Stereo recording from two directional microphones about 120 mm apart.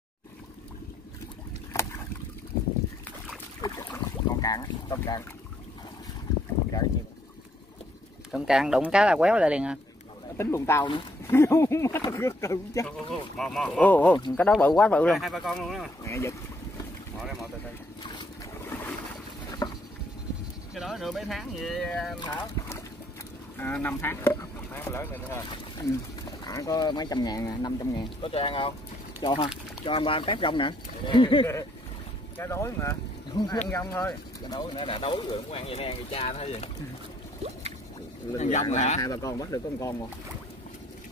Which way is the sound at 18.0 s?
35° left (ahead or behind).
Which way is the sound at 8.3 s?
5° right (ahead or behind).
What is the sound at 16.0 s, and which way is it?
Boat, 25° left (ahead or behind).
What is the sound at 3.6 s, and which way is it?
Boat, 25° left (ahead or behind).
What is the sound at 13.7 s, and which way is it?
Speech, 15° left (ahead or behind).